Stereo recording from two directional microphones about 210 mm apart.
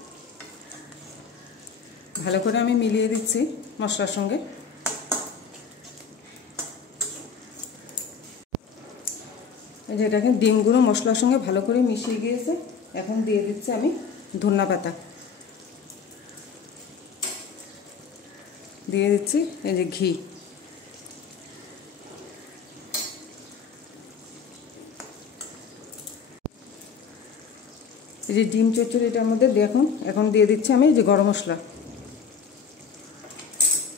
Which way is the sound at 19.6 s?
50° left (ahead or behind).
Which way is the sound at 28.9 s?
55° left (ahead or behind).